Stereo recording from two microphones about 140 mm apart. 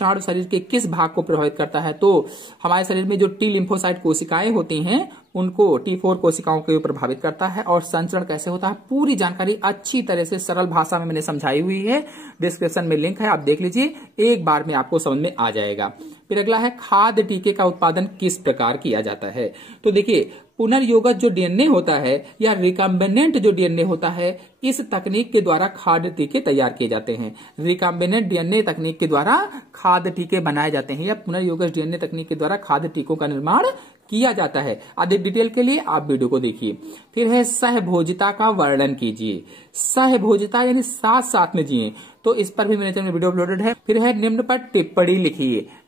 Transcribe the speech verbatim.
स्नायु शरीर के किस भाग को प्रभावित करता है? तो हमारे शरीर में जो टी लिम्फोसाइट कोशिकाएं होती हैं उनको टी फोर कोशिकाओं को प्रभावित करता है। और संचरण कैसे होता है, पूरी जानकारी अच्छी तरह से सरल भाषा में मैंने समझाई हुई है, डिस्क्रिप्शन में लिंक है, आप देख लीजिए, एक बार में आपको समझ में आ जाएगा। फिर अगला है खाद्य टीके का उत्पादन किस प्रकार किया जाता है? तो देखिए, पुनर्योगत जो डीएनए होता है या रिकम्बिनेंट जो डीएनए होता है, इस तकनीक के द्वारा खाद्य टीके तैयार किए जाते हैं। रिकम्बिनेंट डीएनए तकनीक के द्वारा खाद्य टीके बनाए जाते हैं या पुनर्योगत डीएनए तकनीक के द्वारा खाद्य टीकों का निर्माण किया जाता है। अधिक डिटेल के लिए आप वीडियो को देखिए। फिर है सहभोजिता का वर्णन कीजिए। सहभोजिता यानी साथ साथ में जिए, तो इस पर भी मेरे चैनल में वीडियो अपलोडेड है। फिर है निम्न पर टिप्पणी लिखिए।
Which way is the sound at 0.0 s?
35° right (ahead or behind).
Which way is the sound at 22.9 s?
40° right (ahead or behind).